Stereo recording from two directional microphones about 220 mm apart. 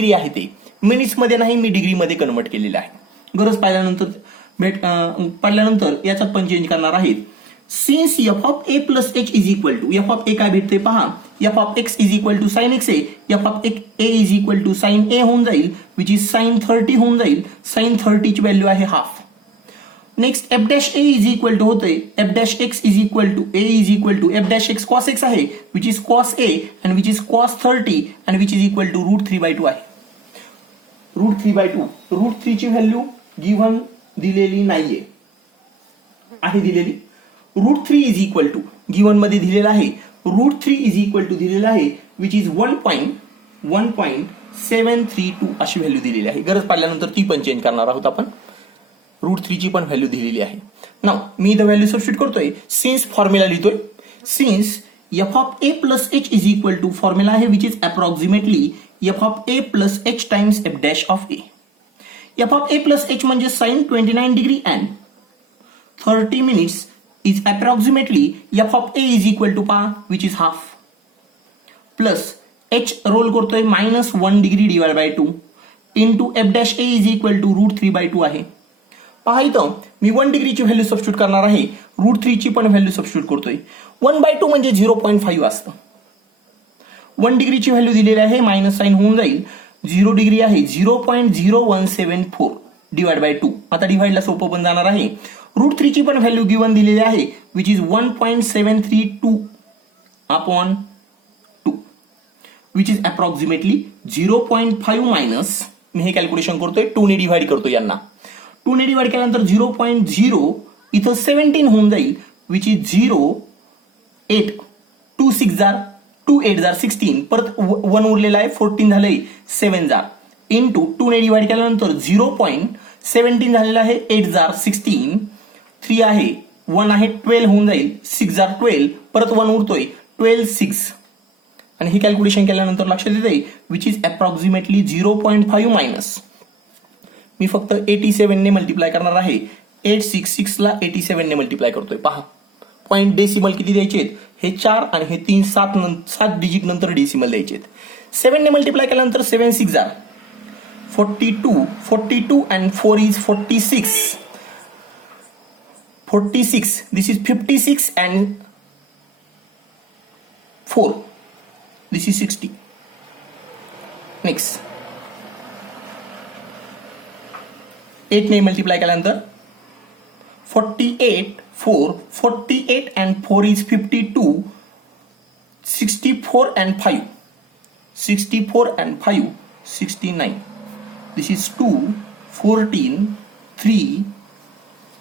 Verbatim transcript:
Degree आहे ते मिनिट्समध्ये नाही, मी डिग्रीमध्ये कन्वर्ट केलेलं आहे. गरज पाहिल्यानंतर भेट पडल्यानंतर याच्यात पण चेंज करणार आहेत. Since F of A plus H is equal to F of ए काय भेटते पहा, F of x is equal to sine x A, F of A is equal to sign ए होऊन जाईल, विच इज साइन थर्टी होऊन जाईल. Sign थर्टीची value आहे half. Next F dash A is equal to होते F dash x is equal to A is equal to F dash x cos x आहे, which is cos A and which is cos thirty and which is equal to route three by two आहे. Route three by two route three ची value given दिलेली नाहीये, आहे दिलेली. Route three is equal to given मध्ये दिलेला आहे, route three is equal to दिलेला आहे, which is one point one point seven three to अशी व्हॅल्यू दिलेली आहे. गरज पाडल्यानंतर ती पण चेंज करणार आहोत आपण. रूट थ्री ची पण व्हॅल्यू दिलेली आहे. नाव मी इथं व्हॅल्यू सबस्टिट्यूट करतोय, सिन्स फॉर्म्युला लिहितोय. Since F of A plus H is equal to formula आहे, which is approximately F of A plus H times F dash of A. F of A plus H म्हणजे sign twenty nine degree and thirty minutes is approximately F of A is equal to पा which is half plus H role करतोय minus one degree divide by two into F dash A is equal to route three by two आहे. पहा इथं मी one डिग्रीची value substitute करणार आहे, route three ची पण value substitute करतोय. वन बाय टू म्हणजे झिरो पॉईंट फाईव्ह असतं. वन डिग्रीची व्हॅल्यू दिलेली आहे, मायनस साइन होऊन जाईल. झिरो डिग्री आहे zero point zero one seven four divide by two. आता डिवाइडला सोपं पण जाणार आहे. रूट थ्री ची पण व्हॅल्यू गिव्हन दिलेली आहे, which is one point seven three two upon two which is approximately zero point five minus, मी हे कॅल्क्युलेशन करतोय टू ने डिवाइड करतो यांना. टू ने डिवाइड केल्यानंतर झिरो पॉईंट झिरो इथं सेव्हन्टीन होऊन जाईल, which is zero eight to six jar to eight jar sixteen, परत वन उरलेला आहे फोर्टीन झालंय सेव्हन जार इंटू टू ने डिवाइड केल्यानंतर झिरो पॉईंट सेव्हन्टीन झालेला आहे एट जार सिक्स्टीन, थ्री आहे वन आहे ट्वेल्व होऊन जाईल, सिक्स जार ट्वेल्व, परत वन उरतोय ट्वेल्व सिक्स आणि हे कॅल्क्युलेशन केल्यानंतर लक्षात येते which is approximately zero point five minus, मी फक्त एटी सेव्हन ने मल्टिप्लाय करणार आहे. एट सिक्स सिक्स ला एटी सेव्हन ने मल्टिप्लाय करतोय. पहा पॉईंट डेसिमल किती द्यायचे आहेत, हे चार आणि हे तीन सात सात डिजिट नंतर डेसिमल द्यायचे आहेत. सेव्हन ने मल्टिप्लाय केल्यानंतर seven six jar forty two forty two and four is forty six forty six this is fifty six and four this is sixty. Next eight ने मल्टिप्लाय केल्यानंतर forty eight four forty eight and four is fifty to sixty four and five sixty four and five sixty nine this is to fourteen three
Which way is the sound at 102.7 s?
35° right (ahead or behind).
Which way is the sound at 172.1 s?
40° right (ahead or behind).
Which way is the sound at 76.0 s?
30° right (ahead or behind).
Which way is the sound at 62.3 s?
40° right (ahead or behind).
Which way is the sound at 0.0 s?
25° right (ahead or behind).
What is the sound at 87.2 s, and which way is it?
A man's voice, 35° right (ahead or behind).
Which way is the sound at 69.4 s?
35° right (ahead or behind).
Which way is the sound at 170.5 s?
40° right (ahead or behind).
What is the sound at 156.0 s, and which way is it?
Speech, 40° right (ahead or behind).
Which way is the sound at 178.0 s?
35° right (ahead or behind).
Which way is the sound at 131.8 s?
30° right (ahead or behind).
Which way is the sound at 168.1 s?
40° right (ahead or behind).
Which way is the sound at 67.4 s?
35° right (ahead or behind).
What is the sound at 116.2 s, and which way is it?
Speech, 35° right (ahead or behind).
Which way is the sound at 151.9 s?
45° right (ahead or behind).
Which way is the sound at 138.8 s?
40° right (ahead or behind).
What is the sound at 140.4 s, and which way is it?
Speech, 40° right (ahead or behind).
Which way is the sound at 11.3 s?
40° right (ahead or behind).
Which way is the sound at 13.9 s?
40° right (ahead or behind).